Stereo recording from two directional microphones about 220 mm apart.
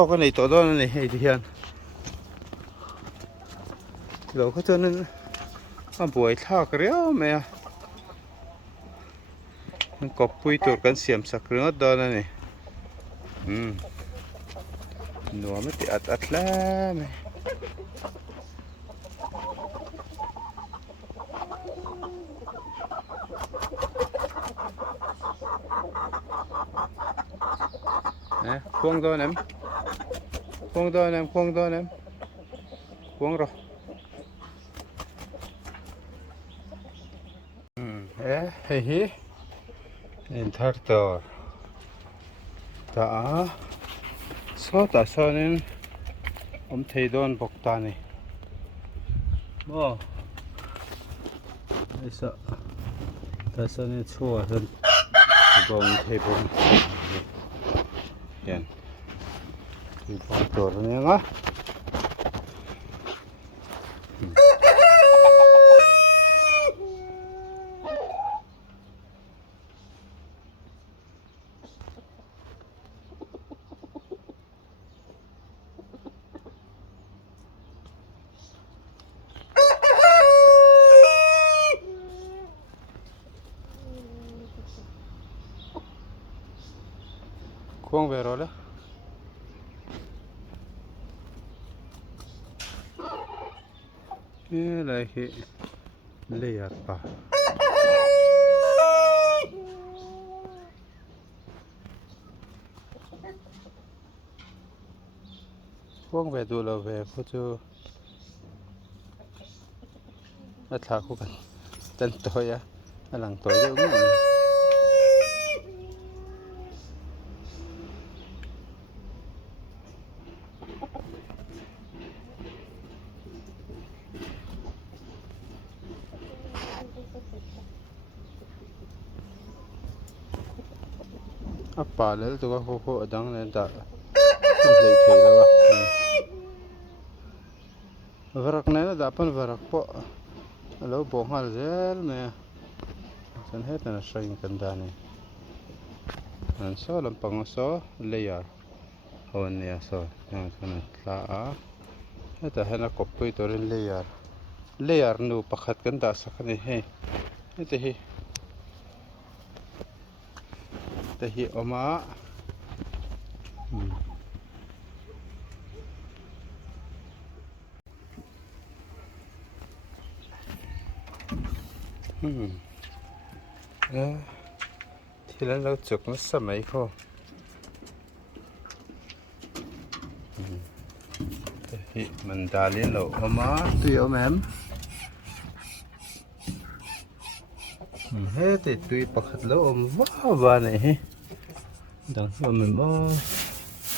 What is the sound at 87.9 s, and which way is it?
Speech, 5° left (ahead or behind).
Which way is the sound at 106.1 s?
5° left (ahead or behind).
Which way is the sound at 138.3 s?
10° left (ahead or behind).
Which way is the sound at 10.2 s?
5° left (ahead or behind).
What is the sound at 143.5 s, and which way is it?
Speech, 10° left (ahead or behind).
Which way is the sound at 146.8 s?
5° left (ahead or behind).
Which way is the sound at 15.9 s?
5° left (ahead or behind).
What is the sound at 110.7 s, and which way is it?
Speech, 5° left (ahead or behind).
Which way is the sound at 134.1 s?
45° left (ahead or behind).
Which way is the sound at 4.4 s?
15° left (ahead or behind).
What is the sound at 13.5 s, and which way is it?
Speech, 5° left (ahead or behind).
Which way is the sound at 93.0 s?
5° left (ahead or behind).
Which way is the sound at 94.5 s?
10° left (ahead or behind).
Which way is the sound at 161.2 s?
Centre (ahead or behind).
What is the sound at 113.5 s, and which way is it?
Chicken, 50° left (ahead or behind).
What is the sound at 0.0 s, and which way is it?
Speech, 10° right (ahead or behind).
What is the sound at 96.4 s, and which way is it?
Chicken, 10° left (ahead or behind).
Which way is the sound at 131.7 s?
5° left (ahead or behind).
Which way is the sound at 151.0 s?
5° left (ahead or behind).